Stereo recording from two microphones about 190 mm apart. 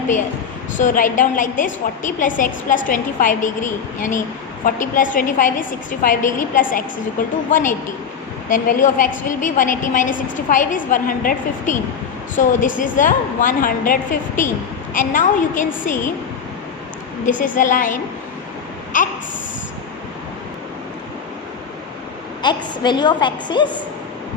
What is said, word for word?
pair. So write down like this, forty plus x plus twenty-five degree, yani forty plus twenty-five is sixty-five degree plus x is equal to one hundred eighty. Then value of x will be one hundred eighty minus sixty-five is one hundred fifteen. So this is the one hundred fifteen. And now you can see this is the line x, x value of x is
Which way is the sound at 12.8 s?
45° left (ahead or behind).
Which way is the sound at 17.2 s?
45° left (ahead or behind).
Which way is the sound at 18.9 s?
45° left (ahead or behind).